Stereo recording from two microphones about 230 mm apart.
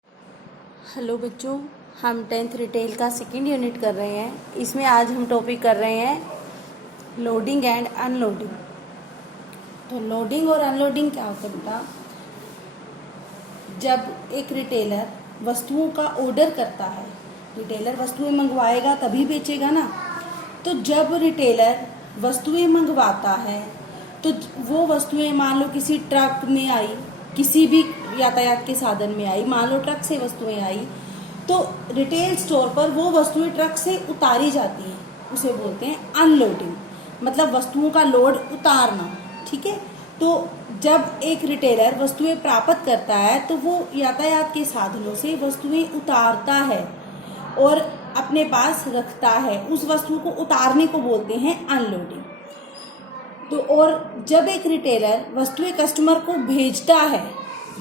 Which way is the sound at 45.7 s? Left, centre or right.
Left.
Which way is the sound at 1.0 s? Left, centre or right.
Left.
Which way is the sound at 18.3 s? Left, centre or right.
Centre.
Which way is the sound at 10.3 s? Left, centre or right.
Left.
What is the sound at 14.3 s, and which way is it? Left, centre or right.
A woman's voice, centre.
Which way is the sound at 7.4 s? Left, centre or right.
Left.